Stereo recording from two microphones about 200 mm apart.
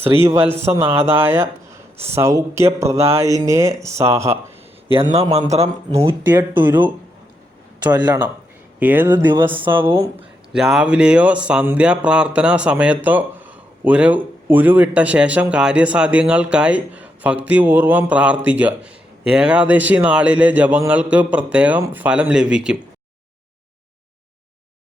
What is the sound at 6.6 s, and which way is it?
Speech, 10° right (ahead or behind).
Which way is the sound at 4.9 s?
30° right (ahead or behind).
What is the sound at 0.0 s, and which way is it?
Speech, 10° right (ahead or behind).